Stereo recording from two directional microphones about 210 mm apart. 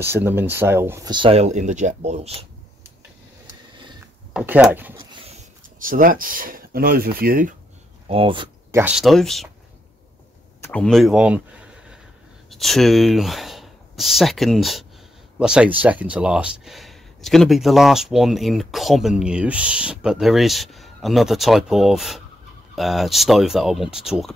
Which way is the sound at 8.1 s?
25° right (ahead or behind).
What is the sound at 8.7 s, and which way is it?
Speech, 5° right (ahead or behind).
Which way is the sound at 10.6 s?
5° left (ahead or behind).